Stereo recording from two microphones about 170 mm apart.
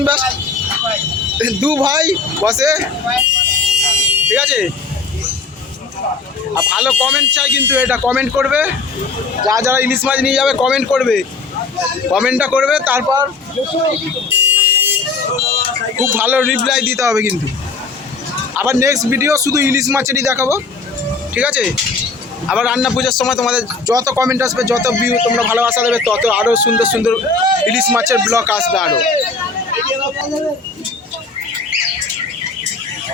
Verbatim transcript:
দু ভাই বসে, ঠিক আছে। আর ভালো কমেন্ট চাই কিন্তু, এটা কমেন্ট করবে, যারা যারা ইলিশ মাছ নিয়ে যাবে কমেন্ট করবে, কমেন্টটা করবে, তারপর খুব ভালো রিপ্লাই দিতে হবে কিন্তু। আবার নেক্সট ভিডিও শুধু ইলিশ মাছেরই দেখাবো, ঠিক আছে। আবার রান্না পূজার সময় তোমাদের যত কমেন্ট আসবে, যত ভিউ তোমরা ভালোবাসা দেবে, তত আরও সুন্দর সুন্দর ইলিশ মাছের ব্লগ আসবে আরও।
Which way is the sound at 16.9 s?
20° right (ahead or behind).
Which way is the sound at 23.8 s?
20° right (ahead or behind).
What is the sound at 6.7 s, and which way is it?
A man's voice, 5° right (ahead or behind).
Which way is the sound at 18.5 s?
15° right (ahead or behind).